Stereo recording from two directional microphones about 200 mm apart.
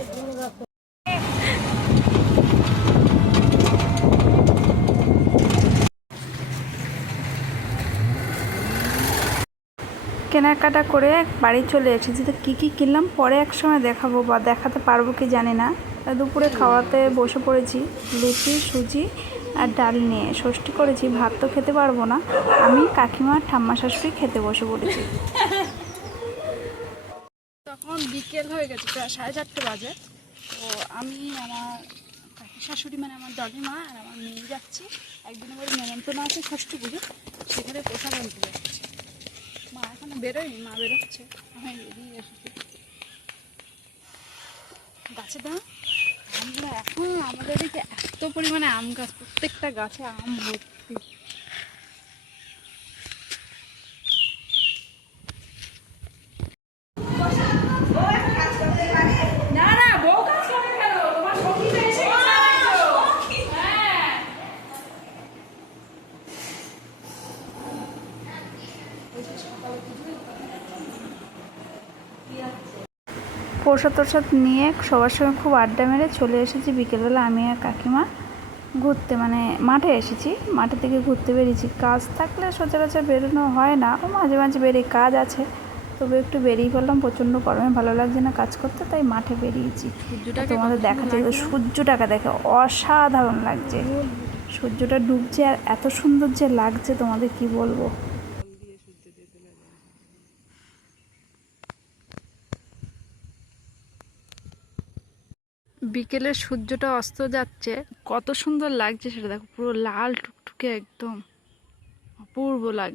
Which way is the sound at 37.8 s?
45° right (ahead or behind).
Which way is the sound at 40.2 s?
Centre (ahead or behind).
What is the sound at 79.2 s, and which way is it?
A woman's voice, 15° right (ahead or behind).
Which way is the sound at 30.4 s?
5° left (ahead or behind).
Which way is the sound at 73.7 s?
20° right (ahead or behind).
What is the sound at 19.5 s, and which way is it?
Speech, 10° right (ahead or behind).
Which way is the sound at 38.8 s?
55° right (ahead or behind).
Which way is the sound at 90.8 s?
15° right (ahead or behind).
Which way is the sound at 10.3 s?
15° right (ahead or behind).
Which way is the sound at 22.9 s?
15° right (ahead or behind).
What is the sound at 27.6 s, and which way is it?
Speech, centre (ahead or behind).